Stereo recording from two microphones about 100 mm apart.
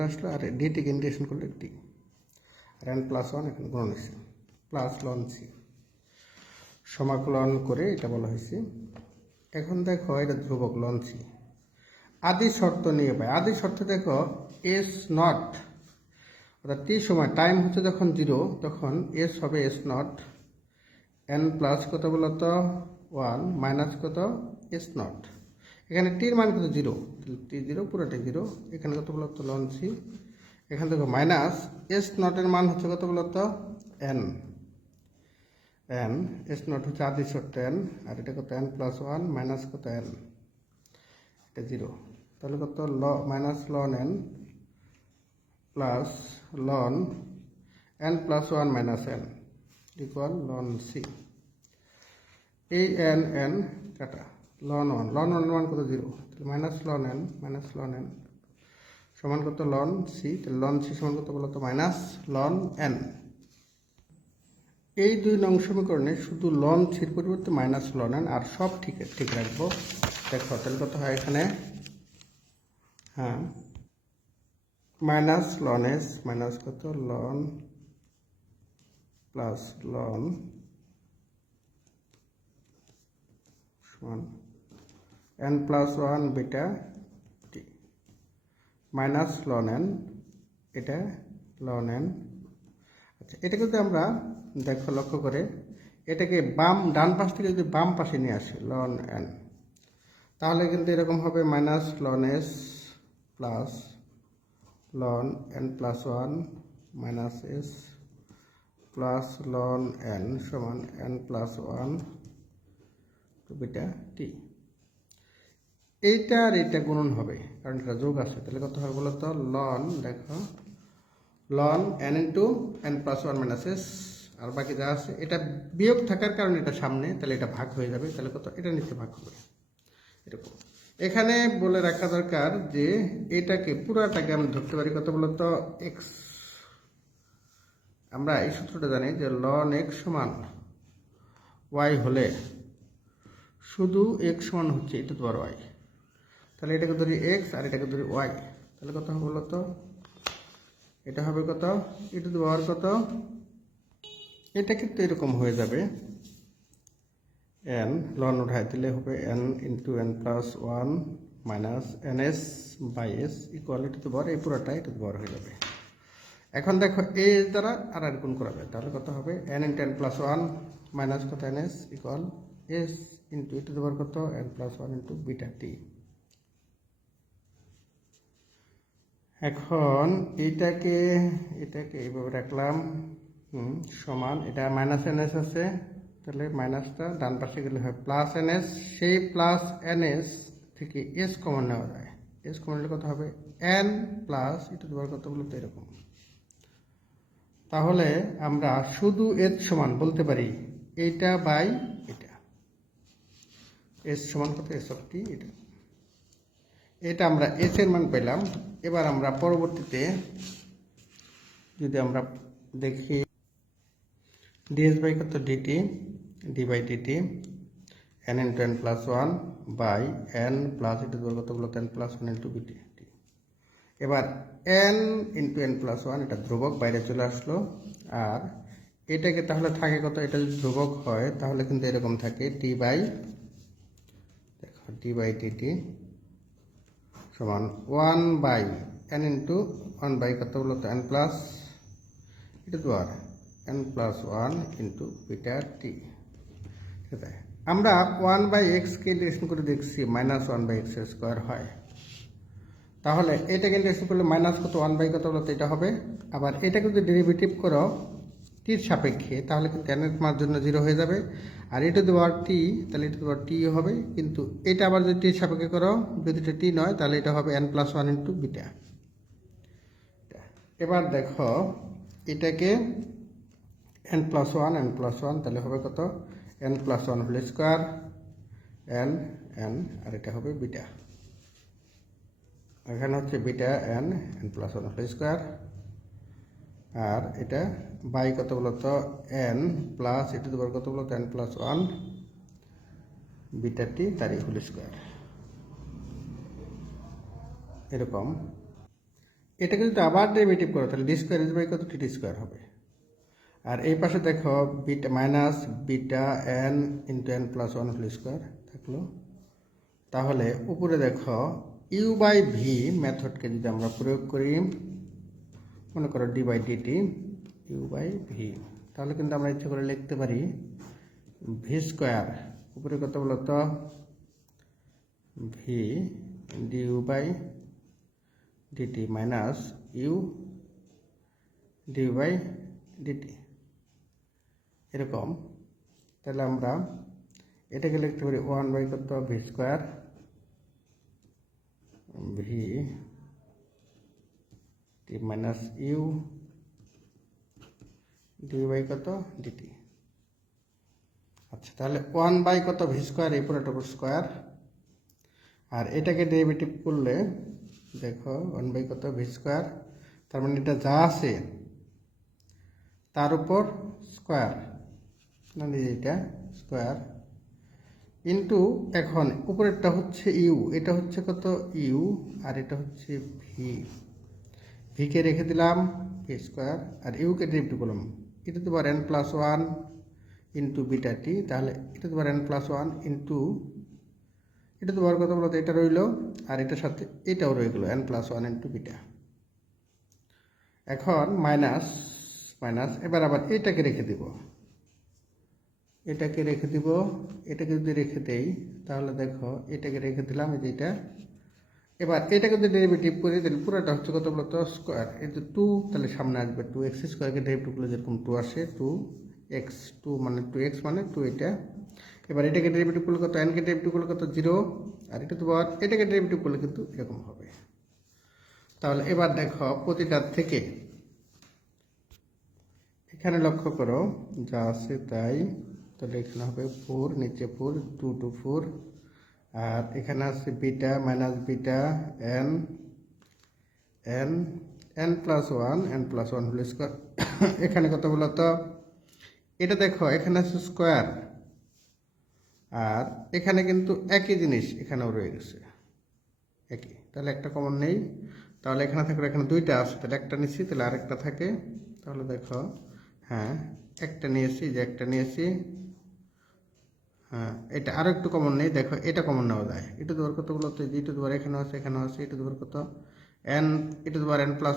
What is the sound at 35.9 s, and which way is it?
A man's voice, 5° left (ahead or behind).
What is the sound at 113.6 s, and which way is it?
Speech, 30° left (ahead or behind).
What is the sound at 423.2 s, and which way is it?
Speech, 15° left (ahead or behind).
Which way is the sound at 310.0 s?
Centre (ahead or behind).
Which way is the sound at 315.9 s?
15° left (ahead or behind).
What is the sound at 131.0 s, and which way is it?
A man's voice, 5° left (ahead or behind).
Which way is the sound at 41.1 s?
10° left (ahead or behind).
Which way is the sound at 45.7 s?
20° left (ahead or behind).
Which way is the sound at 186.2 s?
15° left (ahead or behind).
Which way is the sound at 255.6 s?
10° left (ahead or behind).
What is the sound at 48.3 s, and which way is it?
A man's voice, 15° left (ahead or behind).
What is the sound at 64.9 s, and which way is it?
A man's voice, 15° left (ahead or behind).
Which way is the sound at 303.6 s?
10° left (ahead or behind).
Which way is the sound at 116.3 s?
20° left (ahead or behind).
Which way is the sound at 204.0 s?
10° left (ahead or behind).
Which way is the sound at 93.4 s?
30° left (ahead or behind).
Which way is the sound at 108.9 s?
30° left (ahead or behind).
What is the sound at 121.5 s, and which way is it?
A man's voice, centre (ahead or behind).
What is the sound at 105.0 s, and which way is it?
Speech, 35° left (ahead or behind).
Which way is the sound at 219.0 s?
5° left (ahead or behind).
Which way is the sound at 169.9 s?
Centre (ahead or behind).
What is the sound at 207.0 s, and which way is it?
Speech, 5° left (ahead or behind).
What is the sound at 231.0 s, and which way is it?
A man's voice, 20° left (ahead or behind).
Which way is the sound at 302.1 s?
5° left (ahead or behind).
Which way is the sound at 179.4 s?
20° left (ahead or behind).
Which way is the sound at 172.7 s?
15° left (ahead or behind).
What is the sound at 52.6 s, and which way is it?
A man's voice, 20° left (ahead or behind).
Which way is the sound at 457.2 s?
Centre (ahead or behind).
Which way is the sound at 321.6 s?
15° left (ahead or behind).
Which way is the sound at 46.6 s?
15° left (ahead or behind).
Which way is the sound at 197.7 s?
10° left (ahead or behind).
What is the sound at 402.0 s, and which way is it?
A man's voice, 15° left (ahead or behind).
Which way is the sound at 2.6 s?
35° left (ahead or behind).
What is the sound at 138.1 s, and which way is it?
A man's voice, 15° left (ahead or behind).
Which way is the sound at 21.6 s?
15° left (ahead or behind).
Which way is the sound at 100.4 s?
40° left (ahead or behind).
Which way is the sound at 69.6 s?
10° left (ahead or behind).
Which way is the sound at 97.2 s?
5° left (ahead or behind).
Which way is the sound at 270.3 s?
20° left (ahead or behind).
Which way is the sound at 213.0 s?
30° left (ahead or behind).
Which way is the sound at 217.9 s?
5° left (ahead or behind).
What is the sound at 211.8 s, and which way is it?
Speech, 10° left (ahead or behind).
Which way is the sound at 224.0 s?
25° left (ahead or behind).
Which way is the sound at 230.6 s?
5° left (ahead or behind).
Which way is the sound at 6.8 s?
15° left (ahead or behind).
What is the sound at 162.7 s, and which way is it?
A man's voice, centre (ahead or behind).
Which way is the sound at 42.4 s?
20° left (ahead or behind).